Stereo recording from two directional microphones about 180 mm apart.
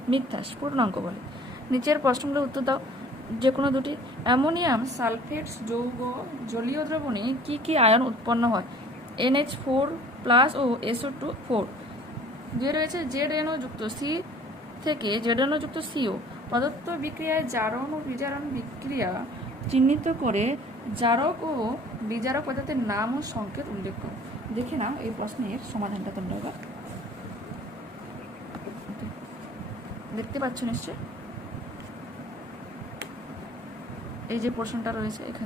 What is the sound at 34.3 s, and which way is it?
Speech, 15° right (ahead or behind).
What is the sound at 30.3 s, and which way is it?
A woman's voice, 20° right (ahead or behind).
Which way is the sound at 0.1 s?
30° right (ahead or behind).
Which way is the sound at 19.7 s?
40° right (ahead or behind).